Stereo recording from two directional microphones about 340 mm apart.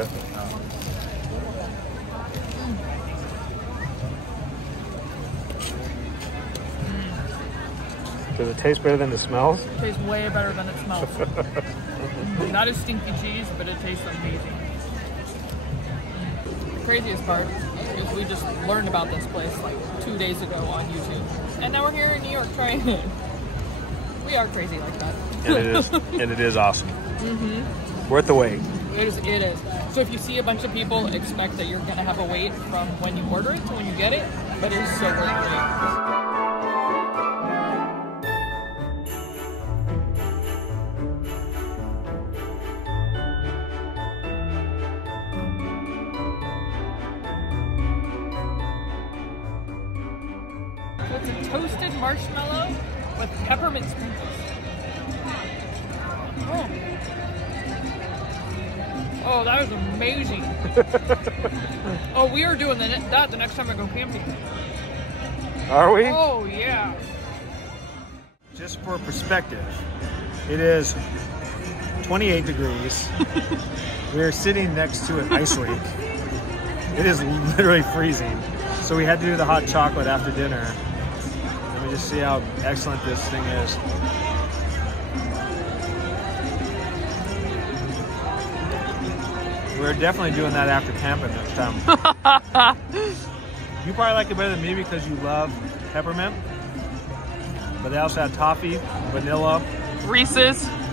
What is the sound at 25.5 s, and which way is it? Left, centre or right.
Speech, centre.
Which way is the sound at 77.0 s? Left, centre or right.
Centre.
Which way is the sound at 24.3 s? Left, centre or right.
Centre.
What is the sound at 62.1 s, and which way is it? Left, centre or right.
Speech, left.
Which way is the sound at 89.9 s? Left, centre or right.
Centre.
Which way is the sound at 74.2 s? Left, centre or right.
Centre.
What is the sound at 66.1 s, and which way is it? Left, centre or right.
Speech, left.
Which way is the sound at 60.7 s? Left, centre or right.
Centre.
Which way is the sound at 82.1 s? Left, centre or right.
Centre.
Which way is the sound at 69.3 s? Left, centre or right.
Centre.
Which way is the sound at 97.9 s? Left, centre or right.
Centre.